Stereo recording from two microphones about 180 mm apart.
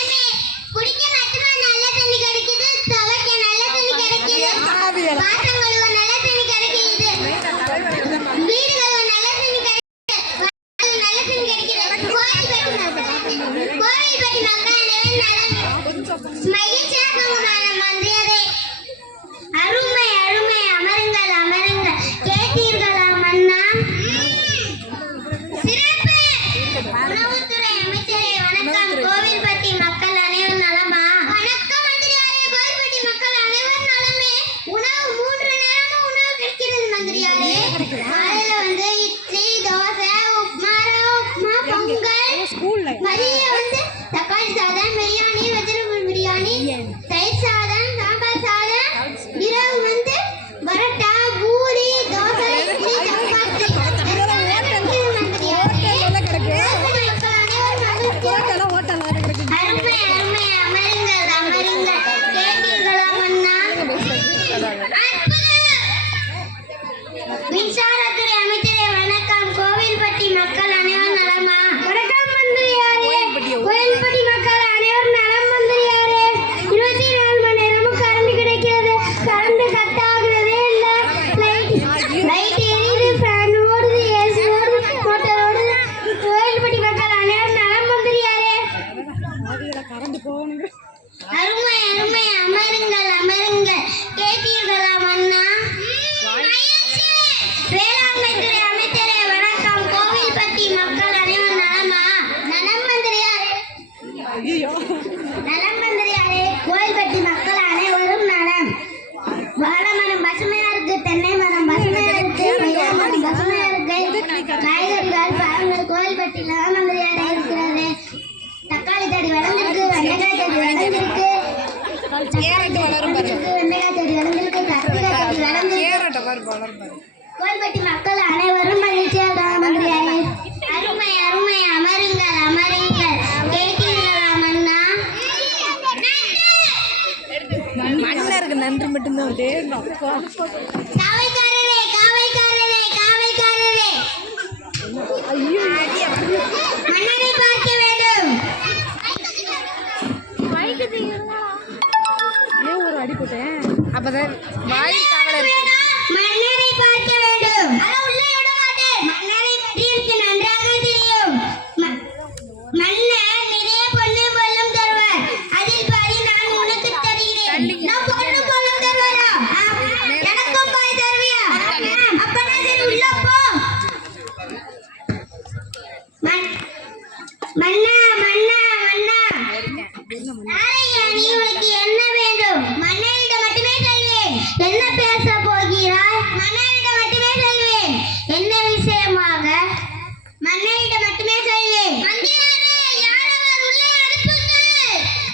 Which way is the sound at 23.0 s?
50° right (ahead or behind).